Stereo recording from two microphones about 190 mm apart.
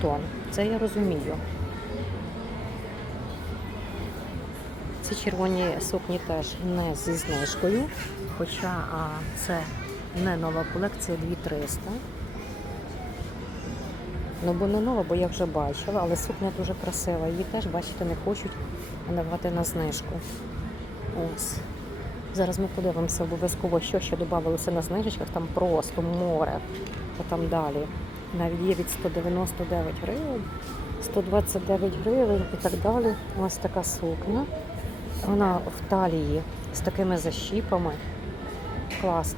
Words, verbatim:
тон. Це я розумію. Ці червоні сукні теж не зі знижкою, хоча а, це не нова колекція, дві тисячі триста. Ну, бо не нова, бо я вже бачила, але сукня дуже красива. Її теж, бачите, не хочуть давати на знижку. Ось. Зараз ми подивимося обов'язково, що ще додавалося на знижечках. Там просто море. Та там далі. Навіть є від сто дев'яносто дев'ять гривень, сто двадцять дев'ять гривень і так далі. Ось така сукня. Вона в талії з такими защіпами. Класно.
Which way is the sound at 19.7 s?
15° left (ahead or behind).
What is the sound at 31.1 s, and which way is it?
Speech, 5° left (ahead or behind).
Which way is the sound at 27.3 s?
10° left (ahead or behind).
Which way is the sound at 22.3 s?
20° left (ahead or behind).